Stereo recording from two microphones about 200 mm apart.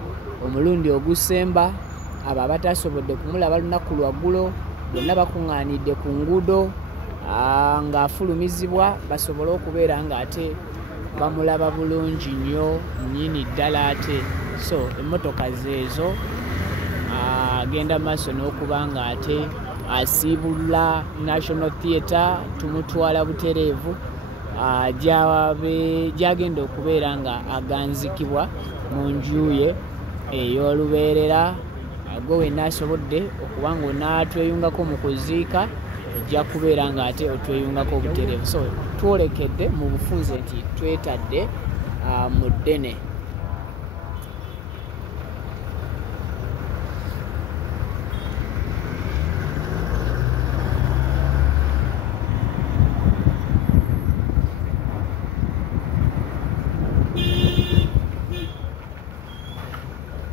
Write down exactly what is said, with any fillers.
omulundi ogusemba abo abatasobodde kumulaba lunaku lwaggulo bonna bakuŋŋaanidde ku nguudo ng'afulumizibwa basobole okubeera ng'ate bamulaba bulungi nnyo nnyini ddala ate. So emmotoka zeezo agenda maaso n'okuba ng'ate asiibula National Theatre tumutwala butereevu gyagenda okubeera nga aganzikibwa mu nju ye ey'olubeerera. Gwe wenna asobodde okuba ng'onaatweyungako mu kuziika ojja kubeera ng'ate otweyungako obutereevu. So twolekedde mu bufunze nti twetadde mu ddene.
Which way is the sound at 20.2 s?
30° right (ahead or behind).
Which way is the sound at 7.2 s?
35° right (ahead or behind).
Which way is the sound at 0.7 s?
50° right (ahead or behind).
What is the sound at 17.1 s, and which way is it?
Speech, 40° right (ahead or behind).